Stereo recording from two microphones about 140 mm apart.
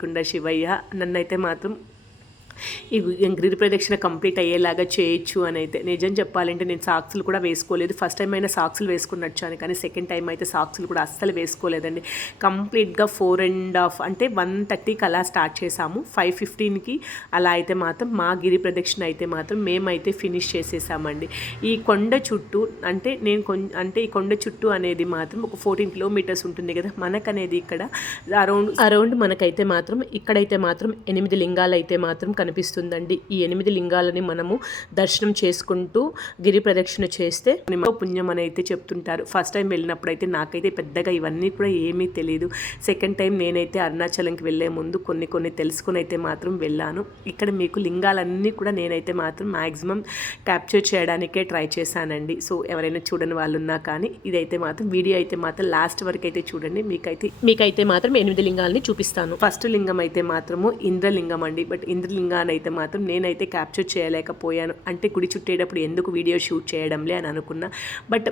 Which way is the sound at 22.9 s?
10° left (ahead or behind).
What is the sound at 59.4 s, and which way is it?
A woman's voice, 20° left (ahead or behind).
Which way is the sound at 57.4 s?
40° left (ahead or behind).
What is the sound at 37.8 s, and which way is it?
Speech, 10° left (ahead or behind).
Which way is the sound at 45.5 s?
15° left (ahead or behind).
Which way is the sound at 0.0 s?
10° left (ahead or behind).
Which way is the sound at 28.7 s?
25° left (ahead or behind).